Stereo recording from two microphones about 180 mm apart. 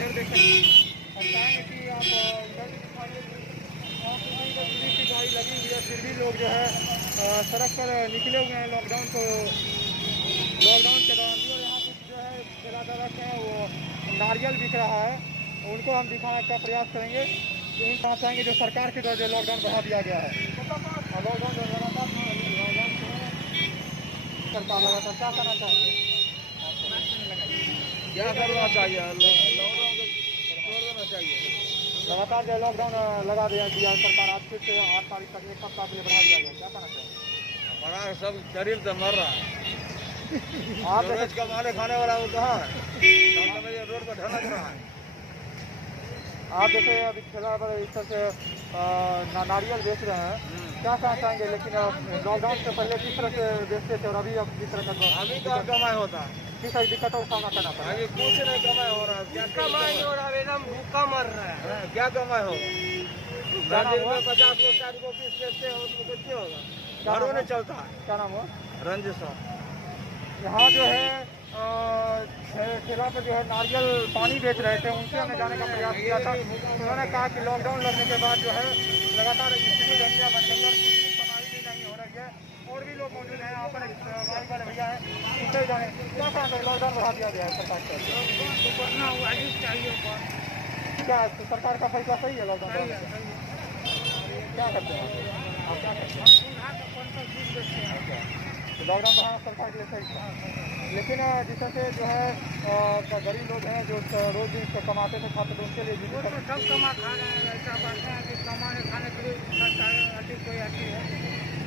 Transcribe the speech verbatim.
कि आप की गाड़ी लगी हुई है, फिर भी लोग जो है सड़क पर निकले हुए हैं लॉकडाउन को लॉकडाउन के दौरान भी। और यहाँ कुछ जो है ठेलादार रखे हैं वो नारियल बिक रहा है, उनको हम दिखाने का प्रयास करेंगे। यही कहा चाहेंगे जो सरकार के द्वारा जो लॉकडाउन बढ़ा दिया गया है, लॉकडाउन जो लगातार सरकार लगातार क्या करना चाहिए, क्या करना चाहिए, लगातार जो लॉकडाउन लगा दिया दिया सरकार आज फिर से आठ तारीख तक एक सप्ताह के लिए बढ़ा दिया गया, क्या करना चाहिए? हमारा सब शरीर तो मर रहा है। आप रोज कमाने खाने वाला वो कहाँ है, रोड पर ढलक रहा है। आप जैसे अभी ठेला पर इस तरह से ना, नारियल बेच रहे हैं, क्या कहना चाहेंगे? लेकिन लॉकडाउन से पहले किस तरह से बेचते थे और अभी अब किस तरह का अभी का कमाई होता है, किस तरह दिक्कतों का सामना करना पड़ा? अभी कुछ नहीं कमाई हो रहा है, क्या कमाई हो रहा है, एकदम भूखा मर रहा है, क्या कमाई होगा? पचास को साठ को पीस बेचते हैं, उसमें कुछ नहीं होगा, घरों नहीं चलता है। क्या नाम हो? रंजित साहब। यहाँ जो है ठेला पर जो है नारियल पानी बेच रहे थे, उनसे हमने जाने का प्रयास किया था। उन्होंने कहा कि लॉकडाउन लगने के बाद जो है लगातार स्थिति गंजा बन गई और कमाई भी नहीं हो रही है। और भी लोग मौजूद हैं यहाँ पर, गाड़ी वाले भैया हैं, उनसे जाने क्या कहा लॉकडाउन बढ़ा दिया गया है सरकार से, क्या सरकार का फैसला सही है? लॉकडाउन क्या करते हैं आप, क्या करते हैं? लॉकडाउन बढ़ाना सरकार के लिए सही था, लेकिन जिस तरह से जो है गरीब लोग हैं जो रोज दिन कमाते थे खाते थे, उनके लिए भी सब कमा खा रहे हैं। ऐसा बात है कि कमाने खाने के लिए सरकार कोई आती है।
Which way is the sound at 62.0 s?
5° left (ahead or behind).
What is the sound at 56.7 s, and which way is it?
Speech, 20° right (ahead or behind).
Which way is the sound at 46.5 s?
25° right (ahead or behind).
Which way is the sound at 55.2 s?
Centre (ahead or behind).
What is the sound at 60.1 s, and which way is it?
Speech, 15° right (ahead or behind).